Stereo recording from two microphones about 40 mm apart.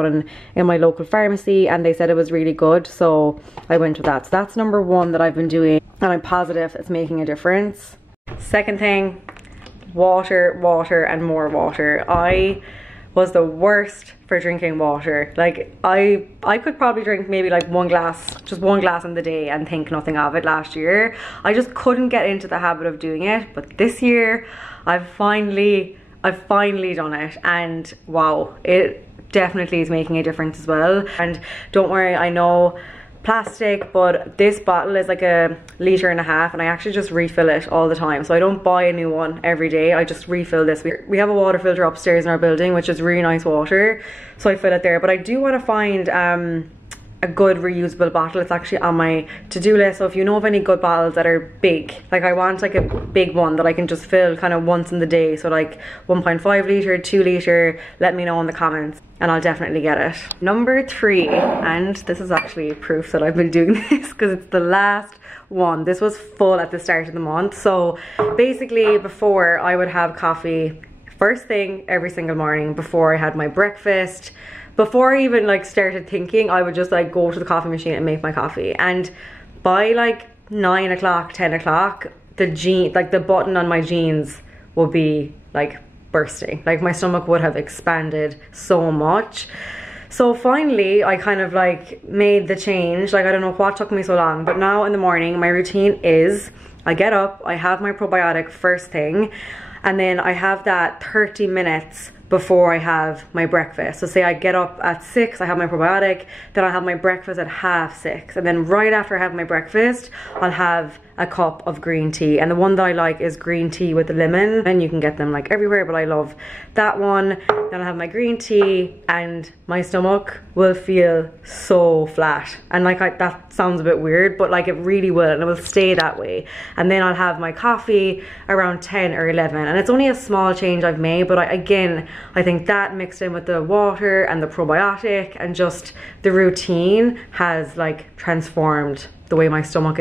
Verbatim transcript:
in, in my local pharmacy, and they said it was really good, so I went with that. So that's number one that I've been doing, and I'm positive it's making a difference. Second thing, water, water, and more water. I was the worst for drinking water. Like I I could probably drink maybe like one glass, just one glass in the day and think nothing of it last year. I just couldn't get into the habit of doing it, but this year I've finally I've finally done it, and wow, it definitely is making a difference as well. And don't worry, I know plastic, but this bottle is like a litre and a half, and I actually just refill it all the time, so I don't buy a new one every day. I just refill this. We, we have a water filter upstairs in our building, which is really nice water, so I fill it there. But I do want to find um a good reusable bottle. It's actually on my to-do list, so if you know of any good bottles that are big, like I want like a big one that I can just fill kind of once in the day, so like one point five litre, two litre, let me know in the comments and I'll definitely get it. Number three, and this is actually proof that I've been doing this because it's the last one. This was full at the start of the month. So basically before, I would have coffee first thing every single morning before I had my breakfast. Before I even like started thinking, I would just like go to the coffee machine and make my coffee, and by like nine o'clock, ten o'clock, the jean like the button on my jeans would be like bursting. Like my stomach would have expanded so much. So finally I kind of like made the change. Like I don't know what took me so long, but now in the morning my routine is I get up, I have my probiotic first thing, and then I have that thirty minutes before I have my breakfast. So say I get up at six, I have my probiotic, then I'll have my breakfast at half six, and then right after I have my breakfast I'll have a cup of green tea, and the one that I like is green tea with lemon, and you can get them like everywhere, but I love that one. Then I'll have my green tea and my stomach will feel so flat, and like I, that sounds a bit weird, but like it really will, and it will stay that way. And then I'll have my coffee around ten or eleven, and it's only a small change I've made, but I, again I think that mixed in with the water and the probiotic and just the routine has like transformed the way my stomach is.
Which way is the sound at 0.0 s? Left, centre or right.
Centre.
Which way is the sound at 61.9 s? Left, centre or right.
Centre.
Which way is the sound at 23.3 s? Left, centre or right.
Centre.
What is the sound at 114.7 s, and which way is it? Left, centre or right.
Speech, left.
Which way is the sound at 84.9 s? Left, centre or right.
Centre.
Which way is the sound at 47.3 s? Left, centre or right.
Centre.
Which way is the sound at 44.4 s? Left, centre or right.
Centre.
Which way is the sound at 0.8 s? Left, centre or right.
Left.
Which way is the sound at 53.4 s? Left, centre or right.
Centre.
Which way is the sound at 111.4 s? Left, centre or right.
Centre.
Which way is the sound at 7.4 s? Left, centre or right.
Centre.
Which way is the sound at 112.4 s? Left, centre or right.
Left.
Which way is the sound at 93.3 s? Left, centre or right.
Centre.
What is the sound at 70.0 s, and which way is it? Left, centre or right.
A woman's voice, centre.